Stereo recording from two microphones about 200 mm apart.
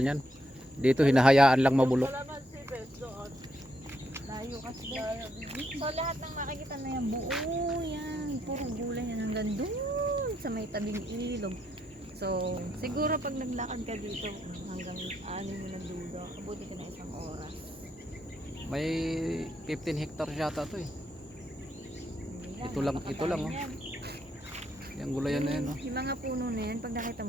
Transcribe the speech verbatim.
Yan. Dito hinahayaan lang mabulok. Layo kasi. So lahat ng makikita na yan, buo yan. Puro gulay yan hanggang doon sa may tabing ilog. So siguro pag naglakad ka dito hanggang anim mo ng dulo, abuti ka na isang oras. May fifteen hectares yata to eh. Ito lang, ito lang oh. Yung gulayan na yan oh. Yung mga puno na yan, pag nakita mo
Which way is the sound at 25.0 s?
Centre (ahead or behind).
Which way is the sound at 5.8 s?
30° right (ahead or behind).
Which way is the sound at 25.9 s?
55° right (ahead or behind).